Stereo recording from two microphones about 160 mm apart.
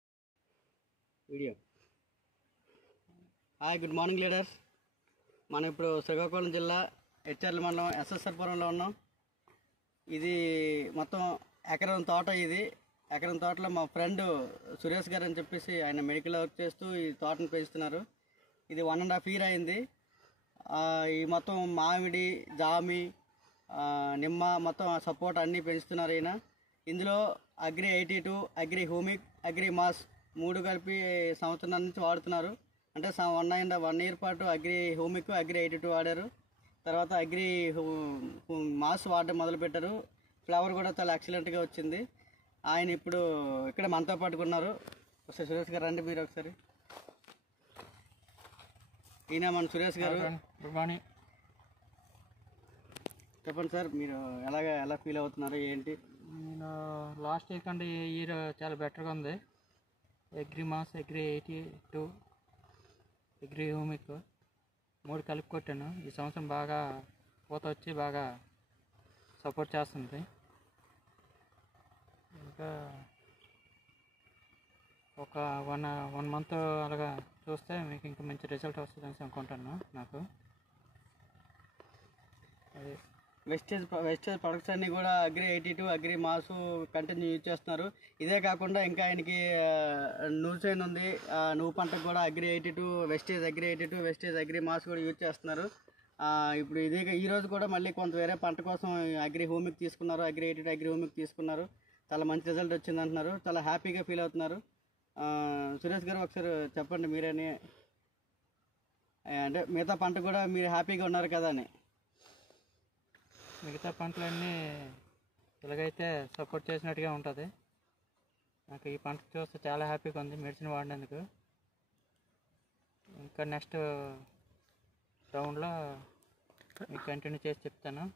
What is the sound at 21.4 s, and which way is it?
Speech, 40° left (ahead or behind).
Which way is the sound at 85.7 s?
40° left (ahead or behind).